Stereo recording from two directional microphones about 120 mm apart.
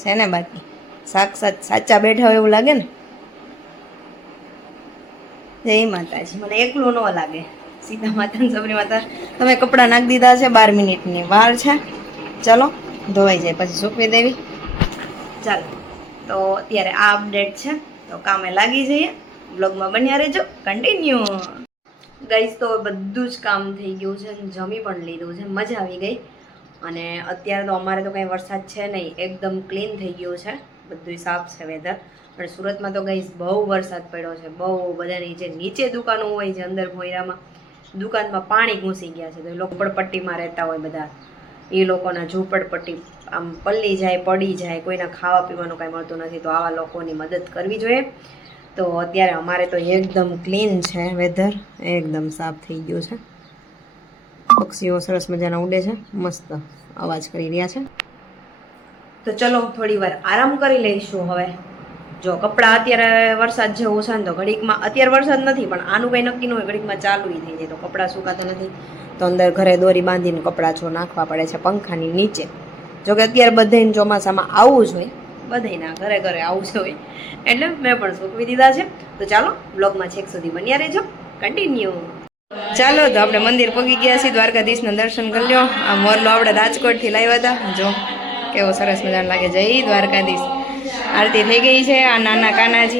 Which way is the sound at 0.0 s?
25° left (ahead or behind).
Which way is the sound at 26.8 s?
Centre (ahead or behind).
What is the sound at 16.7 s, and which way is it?
A woman's voice, 5° right (ahead or behind).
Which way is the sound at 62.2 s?
5° right (ahead or behind).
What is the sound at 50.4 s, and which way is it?
A woman's voice, 15° left (ahead or behind).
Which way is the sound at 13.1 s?
25° left (ahead or behind).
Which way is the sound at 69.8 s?
20° left (ahead or behind).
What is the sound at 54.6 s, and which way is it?
A woman's voice, 25° left (ahead or behind).